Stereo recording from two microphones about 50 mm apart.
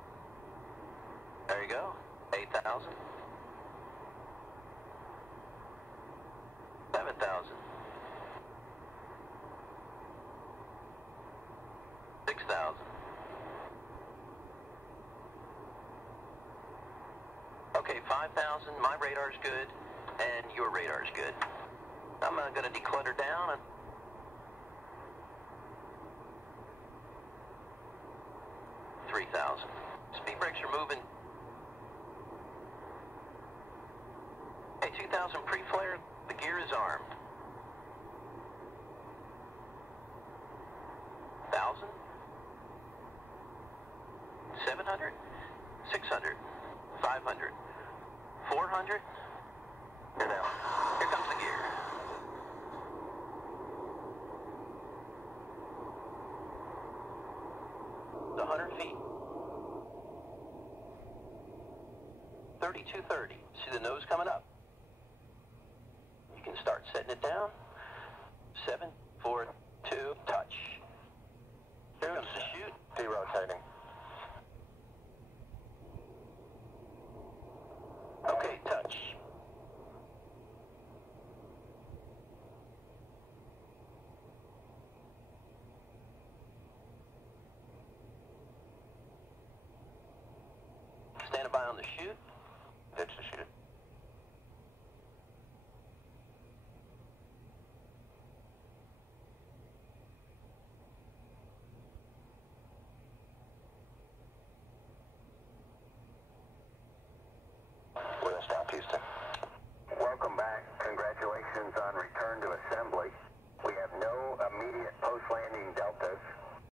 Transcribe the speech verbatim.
There you go. eight thousand. seven thousand. six thousand. Okay, five thousand. My radar's good, and your radar's good. I'm uh, going to declutter down and three thousand. Speed brakes are moving. Hey, two thousand pre-flare. The gear is armed. Thousand. Seven hundred. Six hundred. Five hundred. Four hundred. Here now. Here comes the gear. one hundred feet. thirty-two thirty. See the nose coming up? You can start setting it down. Seven, four, two, touch. Here comes the chute. De-rotating. Okay, touch. Standing by on the chute. Ditch the chute. We're gonna stop, Houston. Welcome back. Congratulations on return to assembly. We have no immediate post-landing deltas.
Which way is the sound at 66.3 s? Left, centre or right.
Left.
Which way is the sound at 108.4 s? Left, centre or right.
Centre.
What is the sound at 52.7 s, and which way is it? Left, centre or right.
Vehicle, centre.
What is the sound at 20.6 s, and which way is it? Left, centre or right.
Speech, centre.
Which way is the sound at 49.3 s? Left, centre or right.
Centre.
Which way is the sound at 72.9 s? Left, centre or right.
Centre.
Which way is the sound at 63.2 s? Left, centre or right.
Left.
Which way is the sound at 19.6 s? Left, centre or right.
Centre.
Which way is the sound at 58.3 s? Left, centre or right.
Centre.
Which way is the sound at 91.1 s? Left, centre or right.
Centre.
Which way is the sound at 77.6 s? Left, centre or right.
Centre.